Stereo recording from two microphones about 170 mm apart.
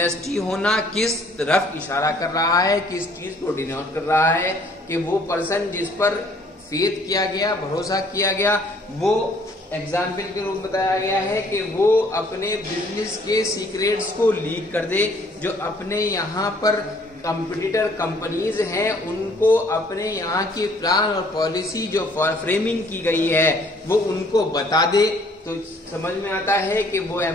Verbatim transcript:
ST होना किस तरफ इशारा कर रहा है, किस चीज को डिनोट कर रहा है कि वो पर्सन जिस पर फेथ किया गया, भरोसा किया गया, वो एग्जाम्पल के रूप में बताया गया है कि वो अपने बिजनेस के सीक्रेट्स को लीक कर दे। जो अपने यहाँ पर कंपटीटर कंपनीज हैं उनको अपने यहाँ की प्लान और पॉलिसी जो फ्रेमिंग की गई है वो उनको बता दे, तो समझ में आता है कि वो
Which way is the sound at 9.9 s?
15° left (ahead or behind).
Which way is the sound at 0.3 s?
Centre (ahead or behind).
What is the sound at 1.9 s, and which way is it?
A man's voice, 20° left (ahead or behind).